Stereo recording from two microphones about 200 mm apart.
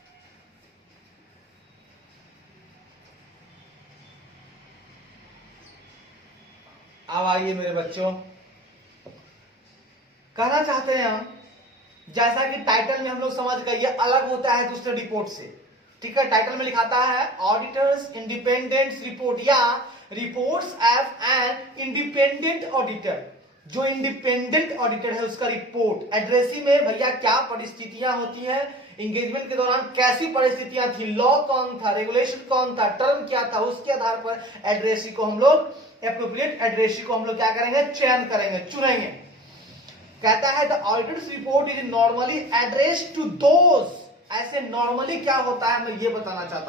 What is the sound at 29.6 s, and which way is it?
A man's voice, 25° right (ahead or behind).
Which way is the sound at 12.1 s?
20° right (ahead or behind).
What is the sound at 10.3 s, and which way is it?
Speech, 20° right (ahead or behind).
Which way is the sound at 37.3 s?
20° right (ahead or behind).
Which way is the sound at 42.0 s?
20° right (ahead or behind).